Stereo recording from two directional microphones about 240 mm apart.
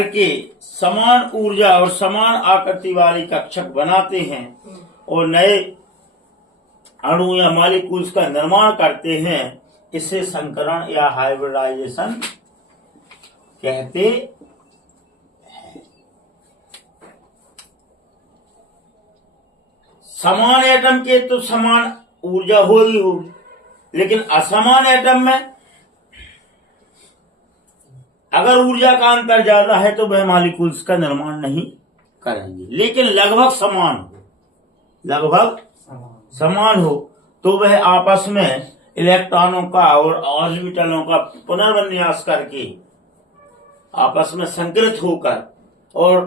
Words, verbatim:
के समान ऊर्जा और समान आकृति वाली कक्षक बनाते हैं और नए अणु या मॉलिक्यूल्स का निर्माण करते हैं, इसे संकरण या हाइब्रिडाइजेशन कहते हैं। समान एटम के तो समान ऊर्जा होगी होगी, लेकिन असमान एटम में अगर ऊर्जा का अंतर ज्यादा है तो वह मॉलिक्यूल्स का निर्माण नहीं करेंगे। लेकिन लगभग समान हो लगभग समान हो तो वह आपस में इलेक्ट्रॉनों का और ऑर्बिटलों का पुनर्विन्यास करके आपस में संकृत होकर और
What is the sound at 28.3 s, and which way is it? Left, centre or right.
A man's voice, left.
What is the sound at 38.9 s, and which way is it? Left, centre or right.
A man's voice, centre.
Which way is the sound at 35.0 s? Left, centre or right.
Centre.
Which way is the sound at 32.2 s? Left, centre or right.
Centre.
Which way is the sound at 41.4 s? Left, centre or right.
Left.